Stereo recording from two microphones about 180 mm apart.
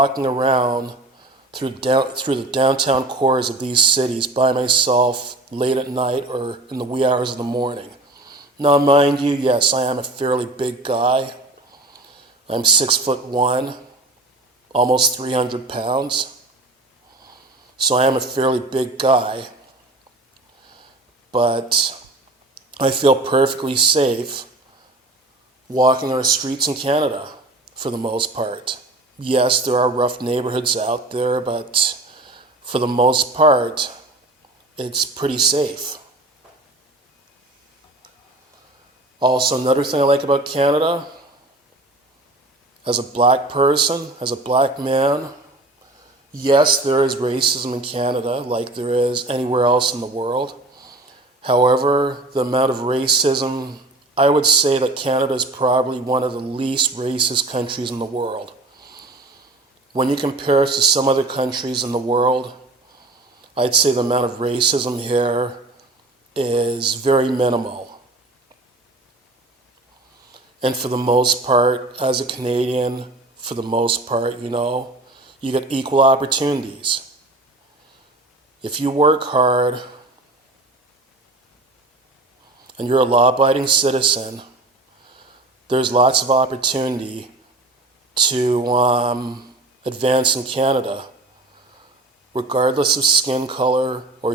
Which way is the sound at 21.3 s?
30° right (ahead or behind).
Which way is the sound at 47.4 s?
25° right (ahead or behind).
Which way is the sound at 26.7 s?
35° right (ahead or behind).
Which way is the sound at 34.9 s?
25° right (ahead or behind).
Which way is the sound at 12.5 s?
25° right (ahead or behind).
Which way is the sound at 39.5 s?
30° right (ahead or behind).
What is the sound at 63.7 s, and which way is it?
A man's voice, 30° right (ahead or behind).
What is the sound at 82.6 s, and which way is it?
Speech, 25° right (ahead or behind).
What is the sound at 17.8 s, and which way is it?
A man's voice, 30° right (ahead or behind).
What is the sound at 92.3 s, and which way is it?
Speech, 25° right (ahead or behind).